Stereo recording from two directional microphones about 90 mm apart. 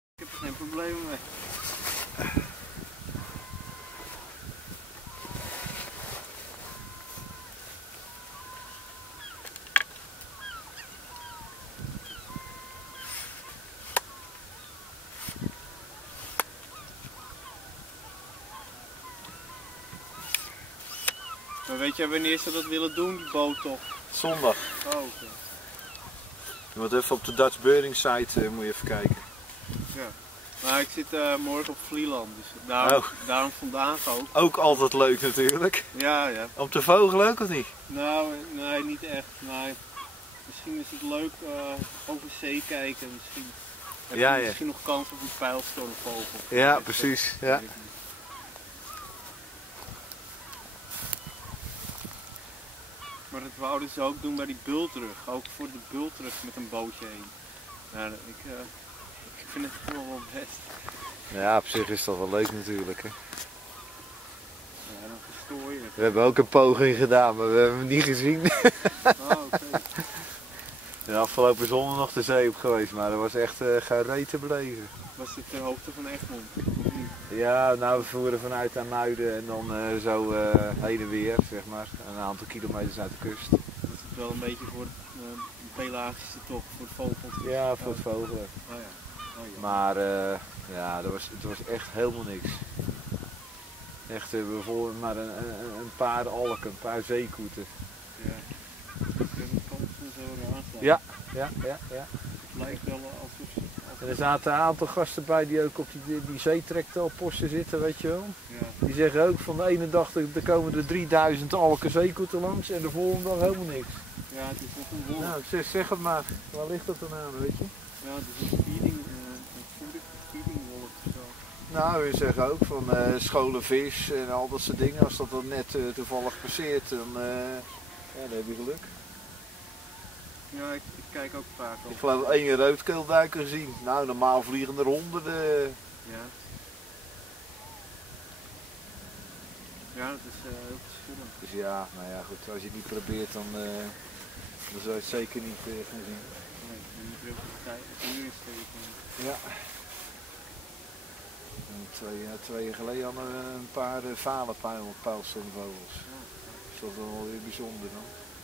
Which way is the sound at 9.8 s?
20° left (ahead or behind).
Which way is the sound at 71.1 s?
20° right (ahead or behind).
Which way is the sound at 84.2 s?
15° right (ahead or behind).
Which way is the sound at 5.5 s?
20° left (ahead or behind).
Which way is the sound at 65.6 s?
20° right (ahead or behind).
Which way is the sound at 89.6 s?
20° right (ahead or behind).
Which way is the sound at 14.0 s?
20° left (ahead or behind).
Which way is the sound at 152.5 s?
25° right (ahead or behind).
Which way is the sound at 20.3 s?
20° left (ahead or behind).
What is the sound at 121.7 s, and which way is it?
Speech, 20° right (ahead or behind).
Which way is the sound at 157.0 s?
25° right (ahead or behind).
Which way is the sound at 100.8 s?
20° right (ahead or behind).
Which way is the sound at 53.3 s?
20° right (ahead or behind).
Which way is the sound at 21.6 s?
15° right (ahead or behind).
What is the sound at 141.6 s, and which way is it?
Speech, 25° right (ahead or behind).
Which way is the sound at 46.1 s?
20° left (ahead or behind).